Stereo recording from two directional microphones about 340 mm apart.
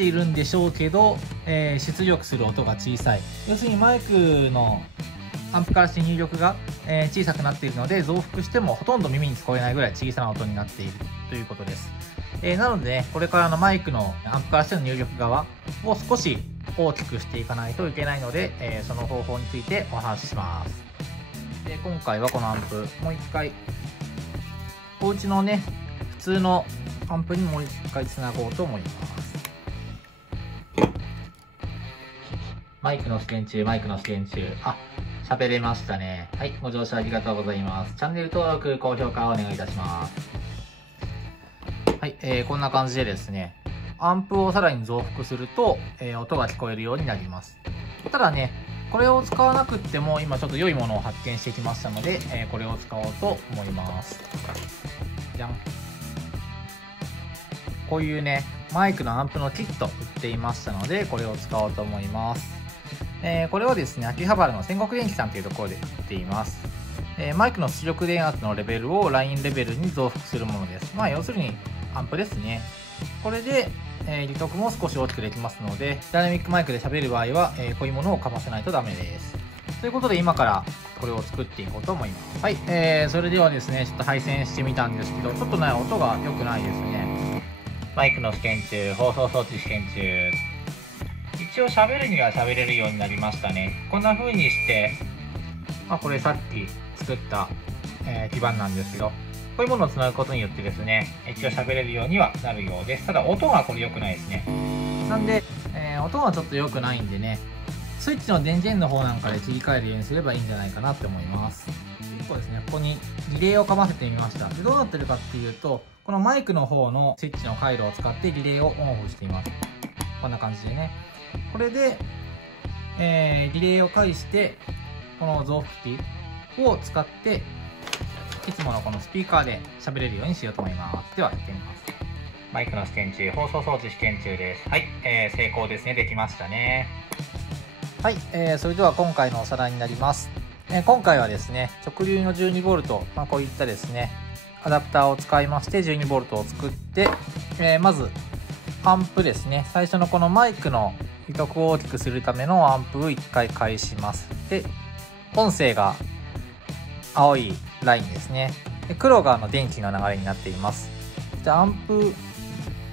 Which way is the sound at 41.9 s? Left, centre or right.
Centre.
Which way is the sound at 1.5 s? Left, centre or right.
Centre.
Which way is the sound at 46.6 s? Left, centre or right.
Centre.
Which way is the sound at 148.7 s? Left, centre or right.
Centre.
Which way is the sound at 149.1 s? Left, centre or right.
Centre.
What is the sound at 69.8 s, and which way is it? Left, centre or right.
Speech, centre.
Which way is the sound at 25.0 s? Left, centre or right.
Centre.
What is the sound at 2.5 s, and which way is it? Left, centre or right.
Speech, left.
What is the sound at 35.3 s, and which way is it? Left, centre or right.
Speech, centre.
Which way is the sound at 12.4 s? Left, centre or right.
Centre.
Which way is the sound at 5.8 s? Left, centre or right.
Centre.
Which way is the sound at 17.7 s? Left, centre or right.
Centre.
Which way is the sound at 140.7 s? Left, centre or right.
Centre.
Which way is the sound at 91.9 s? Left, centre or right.
Centre.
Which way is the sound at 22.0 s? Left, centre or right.
Centre.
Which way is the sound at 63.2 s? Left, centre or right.
Centre.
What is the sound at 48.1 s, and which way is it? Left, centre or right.
Speech, centre.